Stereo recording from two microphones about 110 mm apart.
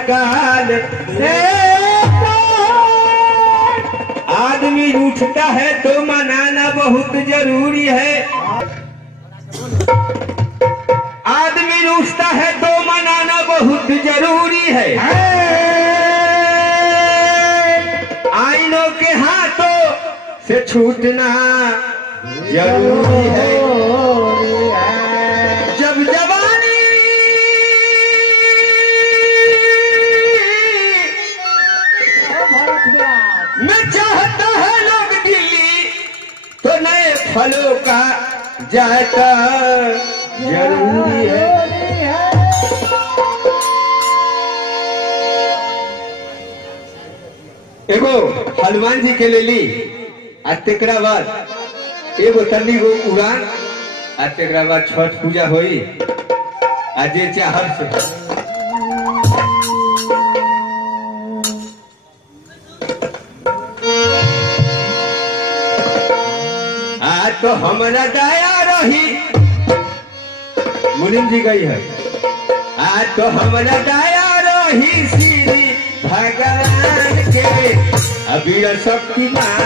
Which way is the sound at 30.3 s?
40° left (ahead or behind).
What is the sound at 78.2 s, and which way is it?
Speech, 40° left (ahead or behind).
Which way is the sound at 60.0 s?
40° left (ahead or behind).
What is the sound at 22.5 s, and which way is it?
Music, 40° left (ahead or behind).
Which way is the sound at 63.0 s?
40° left (ahead or behind).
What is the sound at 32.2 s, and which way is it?
Music, 50° left (ahead or behind).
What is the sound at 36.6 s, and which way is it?
Music, 40° left (ahead or behind).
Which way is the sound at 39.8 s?
45° left (ahead or behind).